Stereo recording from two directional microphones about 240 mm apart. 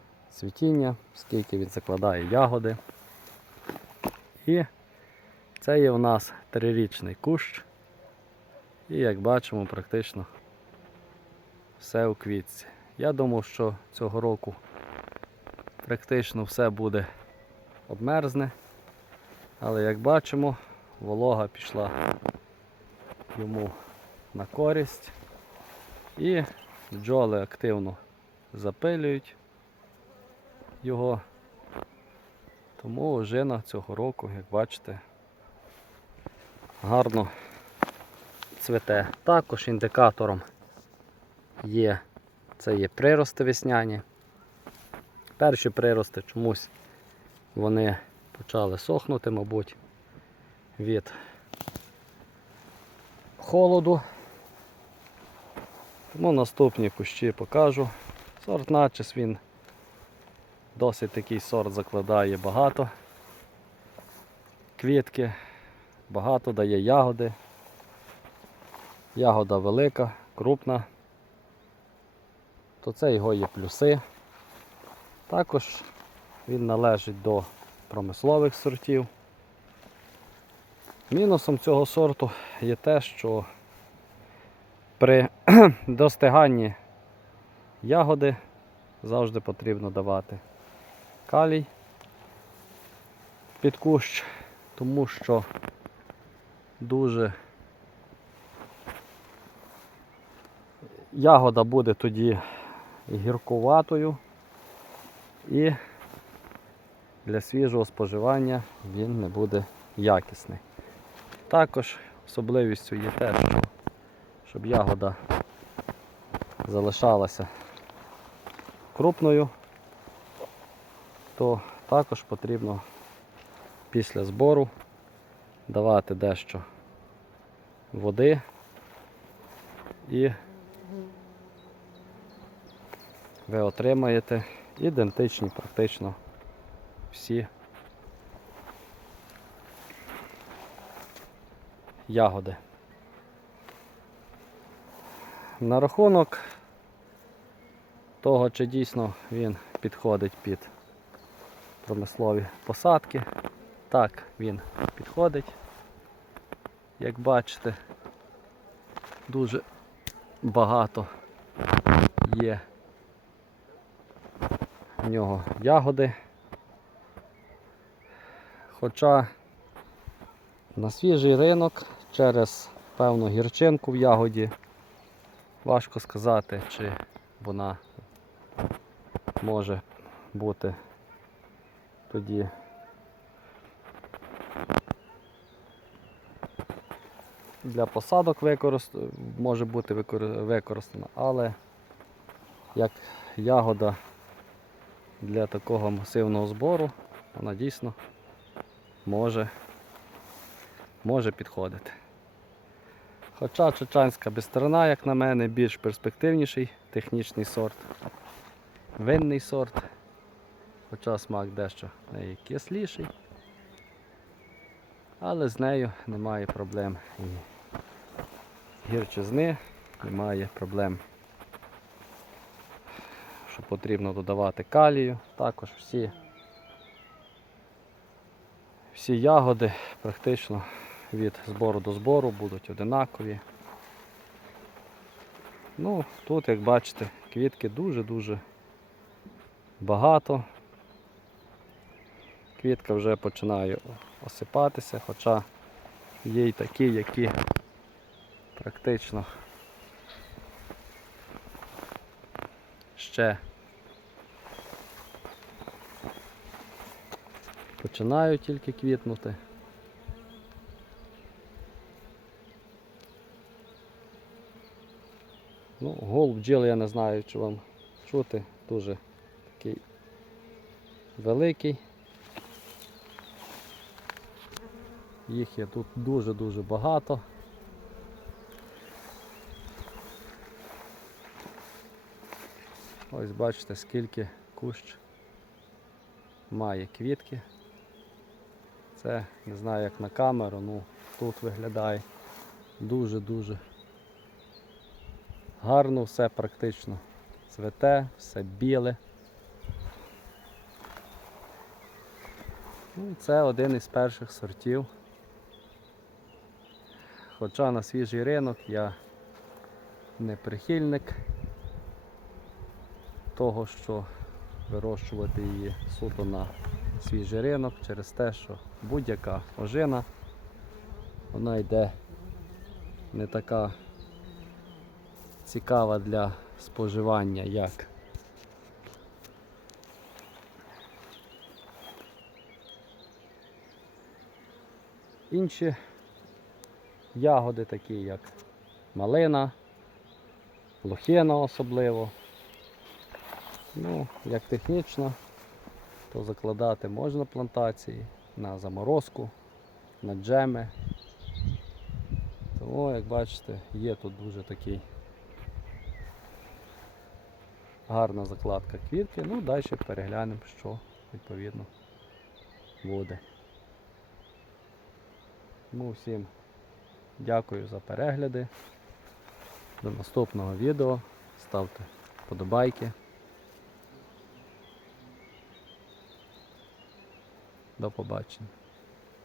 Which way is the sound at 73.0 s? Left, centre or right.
Centre.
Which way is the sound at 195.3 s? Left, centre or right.
Centre.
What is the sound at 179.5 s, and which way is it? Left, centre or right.
Speech, centre.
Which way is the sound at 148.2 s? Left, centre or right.
Centre.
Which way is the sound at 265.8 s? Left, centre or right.
Centre.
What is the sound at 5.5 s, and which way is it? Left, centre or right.
Speech, centre.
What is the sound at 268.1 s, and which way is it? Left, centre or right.
Bee, centre.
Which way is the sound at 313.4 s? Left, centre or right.
Centre.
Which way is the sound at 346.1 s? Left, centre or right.
Centre.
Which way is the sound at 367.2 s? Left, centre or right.
Centre.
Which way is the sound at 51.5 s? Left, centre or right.
Left.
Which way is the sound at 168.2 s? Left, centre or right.
Centre.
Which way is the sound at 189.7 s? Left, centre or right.
Centre.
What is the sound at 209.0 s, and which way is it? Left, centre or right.
Speech, centre.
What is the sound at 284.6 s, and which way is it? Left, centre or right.
Speech, centre.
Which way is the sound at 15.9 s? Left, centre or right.
Centre.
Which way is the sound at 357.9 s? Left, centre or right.
Centre.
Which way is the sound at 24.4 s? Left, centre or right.
Centre.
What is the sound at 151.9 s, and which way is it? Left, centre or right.
Speech, centre.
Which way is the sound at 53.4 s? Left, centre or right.
Centre.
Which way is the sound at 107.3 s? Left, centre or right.
Centre.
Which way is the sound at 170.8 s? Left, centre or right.
Centre.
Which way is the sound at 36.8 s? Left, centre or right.
Centre.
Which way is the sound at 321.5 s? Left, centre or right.
Centre.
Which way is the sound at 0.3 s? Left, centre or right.
Centre.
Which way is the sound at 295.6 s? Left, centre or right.
Centre.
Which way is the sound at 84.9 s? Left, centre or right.
Centre.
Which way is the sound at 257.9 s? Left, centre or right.
Centre.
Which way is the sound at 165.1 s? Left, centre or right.
Centre.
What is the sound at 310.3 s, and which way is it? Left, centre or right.
Speech, centre.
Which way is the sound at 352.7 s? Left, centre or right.
Centre.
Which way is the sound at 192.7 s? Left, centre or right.
Centre.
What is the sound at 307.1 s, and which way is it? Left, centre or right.
Speech, centre.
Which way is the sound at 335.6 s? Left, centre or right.
Centre.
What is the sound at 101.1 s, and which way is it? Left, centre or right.
Speech, centre.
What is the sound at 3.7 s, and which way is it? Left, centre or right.
Walk, centre.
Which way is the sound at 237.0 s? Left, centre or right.
Centre.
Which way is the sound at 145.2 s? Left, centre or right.
Centre.